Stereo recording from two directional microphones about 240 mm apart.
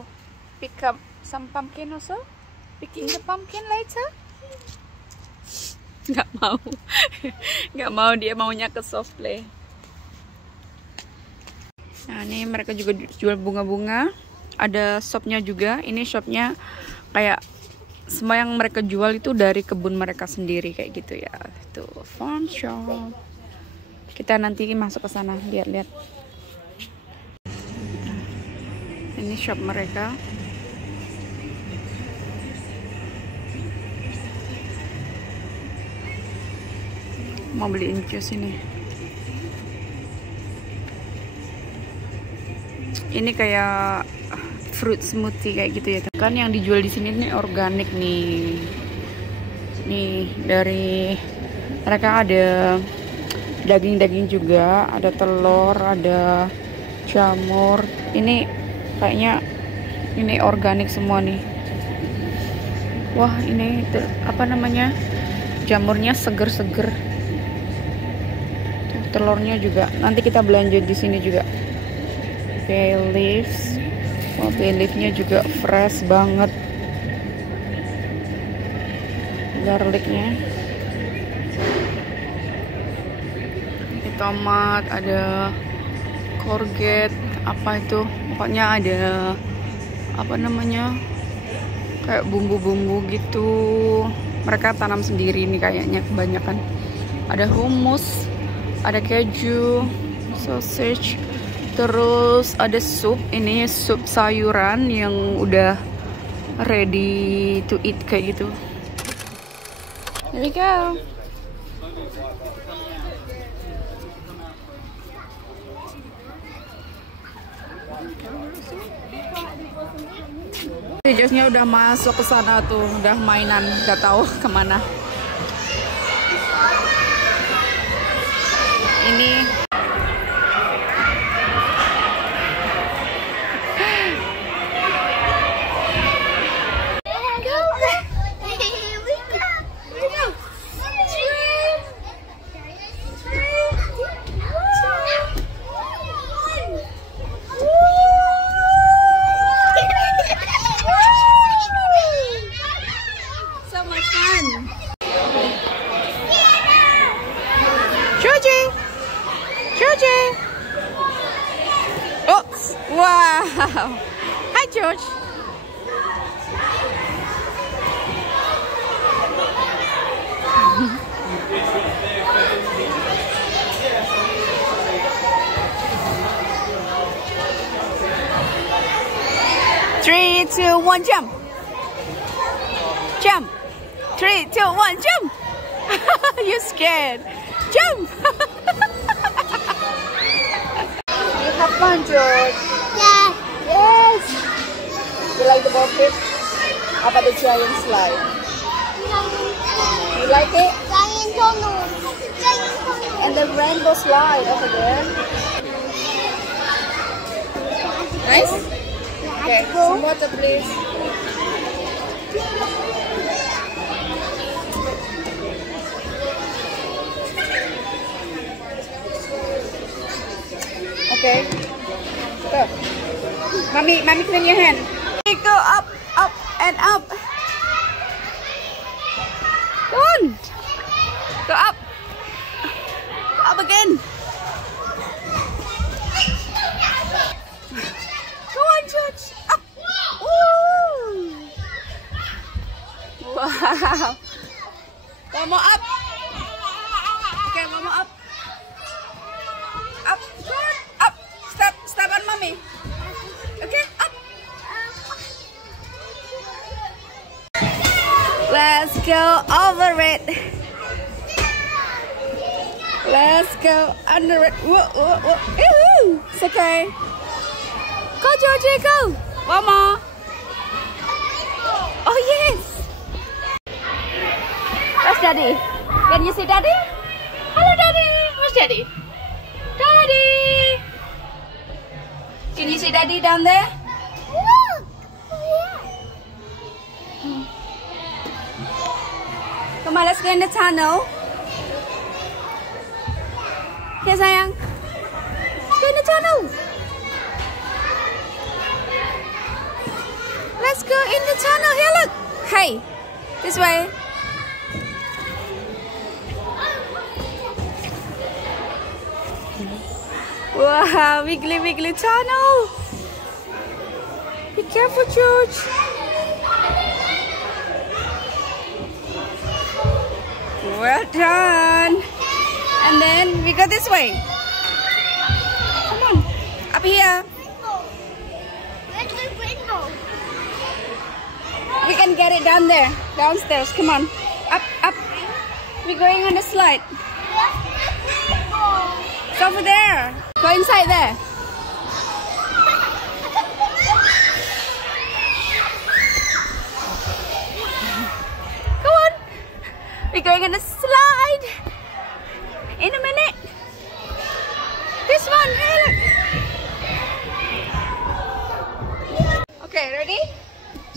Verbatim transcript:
pick up some pumpkin also? Picking the pumpkin later? Gak mau. Gak mau, dia maunya ke soft play. Nah, ini mereka juga jual bunga-bunga. Ada shopnya juga. Ini shopnya kayak semua yang mereka jual itu dari kebun mereka sendiri kayak gitu ya. Tuh, farm shop. Kita nanti masuk ke sana lihat-lihat. Ini shop mereka. Mau beliin jus ini. Ini kayak fruit smoothie kayak gitu ya. Kan yang dijual di sini nih organik nih. Nih dari mereka ada daging-daging juga, ada telur, ada jamur. Ini kayaknya ini organik semua nih. Wah, ini apa namanya? Jamurnya seger-seger. Telurnya juga. Nanti kita belanja di sini juga. Bay leaves. Wah, bay leafnya juga fresh banget. Garlicnya. Ini tomat, ada courgette, apa itu? Pokoknya ada apa namanya? Kayak bumbu-bumbu gitu. Mereka tanam sendiri nih kayaknya kebanyakan. Ada hummus, ada keju, sausage. Terus ada sup, ini sup sayuran yang udah ready to eat kayak gitu. Here we go. Jusnya udah masuk ke sana tuh, udah mainan, nggak tahu kemana. Ini wow. Hi George. Three, two, one, jump. Jump. Three, two, one, jump! You're scared. Jump! You have fun, George. Yeah. Yes. You like the ball pit? How about the giant slide? You like it? Giant tunnel. Giant tunnel. And the rainbow slide over there. Nice? Okay, some water please. Okay. Go. Mommy, mommy clean your hand. Go up, up and up. Go on. Go up. Up again. Go on, George. Up. Woo. Wow. One more up. Okay, one more up. Up. Good. Up. Step. Step on mommy. Okay, up. Let's go over it. Let's go under it. Whoa, whoa, whoa. It's okay. Go, Georgie, go. One more. Oh, yes. Where's Daddy? Can you see Daddy? Hello, Daddy. Where's Daddy? Daddy. Can you see Daddy down there? Look. Hmm. Come on, let's go in the tunnel. Here, sayang. Go in the tunnel. Let's go in the tunnel. Here, look. Hey, this way. Wow, wiggly wiggly tunnel. Be careful, George. Well done. And then we go this way. Come on, up here. We can get it down there, downstairs. Come on, up, up. We're going on the slide. It's over there. Go inside there. Go on. We're going on the slide. In a minute. This one. Hey, look. Okay, ready?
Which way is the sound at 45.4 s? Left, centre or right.
Centre.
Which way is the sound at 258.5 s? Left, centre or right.
Centre.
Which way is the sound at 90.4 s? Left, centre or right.
Centre.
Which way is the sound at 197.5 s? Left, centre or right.
Centre.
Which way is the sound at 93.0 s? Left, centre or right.
Centre.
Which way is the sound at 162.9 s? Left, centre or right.
Centre.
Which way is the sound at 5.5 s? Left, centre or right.
Centre.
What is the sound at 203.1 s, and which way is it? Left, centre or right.
Speech, centre.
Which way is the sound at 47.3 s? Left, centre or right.
Centre.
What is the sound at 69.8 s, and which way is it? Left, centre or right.
Speech, right.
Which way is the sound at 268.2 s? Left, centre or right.
Centre.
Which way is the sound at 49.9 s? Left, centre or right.
Centre.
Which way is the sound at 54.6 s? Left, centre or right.
Right.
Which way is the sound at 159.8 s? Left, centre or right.
Centre.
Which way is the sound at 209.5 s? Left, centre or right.
Centre.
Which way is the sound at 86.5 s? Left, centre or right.
Centre.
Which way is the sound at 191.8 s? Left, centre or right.
Centre.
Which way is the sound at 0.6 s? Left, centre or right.
Centre.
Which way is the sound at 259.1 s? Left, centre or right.
Centre.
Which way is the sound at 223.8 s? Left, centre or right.
Centre.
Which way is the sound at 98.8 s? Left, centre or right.
Centre.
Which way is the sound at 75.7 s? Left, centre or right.
Right.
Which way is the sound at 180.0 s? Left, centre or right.
Centre.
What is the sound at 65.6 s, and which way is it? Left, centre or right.
A woman's voice, centre.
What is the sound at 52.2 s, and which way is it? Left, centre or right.
A woman's voice, centre.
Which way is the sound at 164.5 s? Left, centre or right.
Centre.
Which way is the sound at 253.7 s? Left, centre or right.
Right.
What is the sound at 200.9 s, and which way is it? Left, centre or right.
Child singing, centre.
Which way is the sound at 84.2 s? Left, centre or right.
Centre.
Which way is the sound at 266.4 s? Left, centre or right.
Centre.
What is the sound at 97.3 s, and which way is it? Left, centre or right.
Speech, centre.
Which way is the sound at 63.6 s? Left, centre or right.
Centre.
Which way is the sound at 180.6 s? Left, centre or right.
Centre.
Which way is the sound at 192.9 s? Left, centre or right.
Centre.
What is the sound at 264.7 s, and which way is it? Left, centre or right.
Speech, right.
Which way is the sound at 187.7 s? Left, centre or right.
Centre.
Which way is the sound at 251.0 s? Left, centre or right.
Right.